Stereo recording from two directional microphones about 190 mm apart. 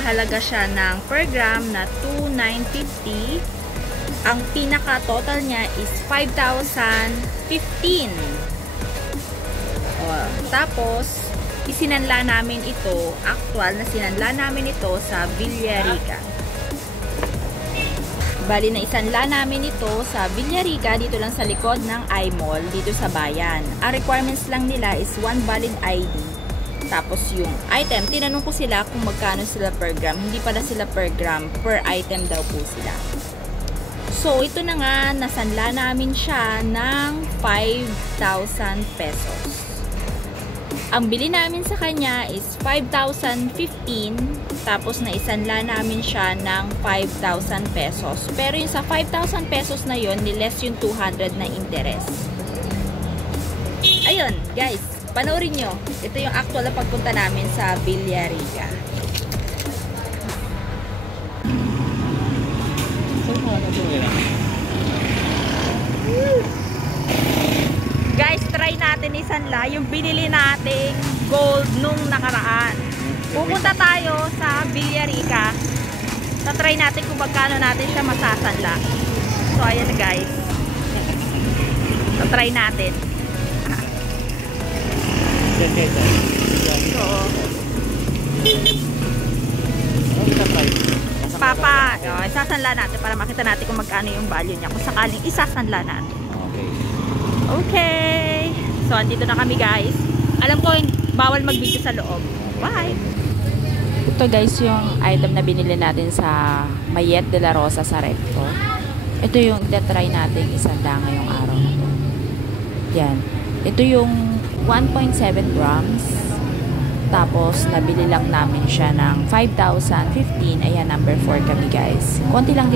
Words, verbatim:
Halaga siya ng per gram na two nine fifty. Ang pinaka total niya is five thousand fifteen. Oh, tapos isinanla namin ito, actual na sinanla namin ito sa Villarica. Bali na isanla namin ito sa Villarica, dito lang sa likod ng I-Mall, dito sa bayan. Ang requirements lang nila is one valid I D. Tapos yung item, tinanong ko sila kung magkano sila per gram. Hindi pala sila per gram, per item daw po sila. So, ito na nga, nasanla namin siya ng five thousand pesos. Ang bili namin sa kanya is five thousand fifteen, tapos naisanla namin siya ng five thousand pesos. Pero yung sa five thousand pesos na yun, niless yung two hundred na interest. Ayun, guys, panoorin nyo. Ito yung actual na pagpunta namin sa Villarica. Guys, try natin isanla yung binili nating gold nung nakaraan. Pupunta tayo sa Villarica. Tatry natin kung magkano natin siya masasanla. So, ayan na guys. Tatry natin. So, Papa, oh, isasanla natin para makita natin kung magkano yung value niya. Kung sakaling isasanla natin. Okay. So, andito na kami guys. Alam ko, bawal mag-video sa loob. Bye! Ito guys yung item na binili natin sa Mayet de la Rosa sa Recto. Ito yung itatry natin isanda ngayong araw na to. Yan. Ito yung one point seven grams. Tapos, nabili lang namin siya ng five thousand fifteen. Ayan, number four kami guys. Konti lang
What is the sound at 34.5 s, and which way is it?
Speech, 5° left (ahead or behind).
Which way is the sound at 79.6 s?
5° left (ahead or behind).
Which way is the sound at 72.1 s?
Centre (ahead or behind).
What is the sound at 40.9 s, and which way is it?
A woman's voice, 5° left (ahead or behind).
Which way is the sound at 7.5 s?
35° left (ahead or behind).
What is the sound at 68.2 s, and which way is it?
Speech, 5° right (ahead or behind).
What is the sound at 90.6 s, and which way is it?
Speech, 50° left (ahead or behind).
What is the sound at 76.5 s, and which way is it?
Speech, centre (ahead or behind).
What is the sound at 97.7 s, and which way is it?
Speech, 10° left (ahead or behind).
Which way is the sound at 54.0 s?
5° left (ahead or behind).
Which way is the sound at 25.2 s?
Centre (ahead or behind).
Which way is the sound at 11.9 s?
Centre (ahead or behind).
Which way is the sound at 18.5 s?
5° left (ahead or behind).